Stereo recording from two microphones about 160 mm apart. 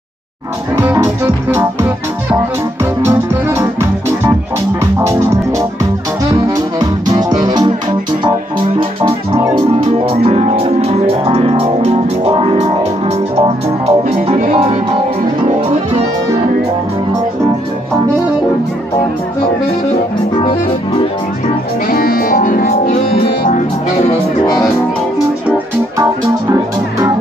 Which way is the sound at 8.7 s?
30° right (ahead or behind).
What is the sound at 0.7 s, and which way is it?
Music, 15° right (ahead or behind).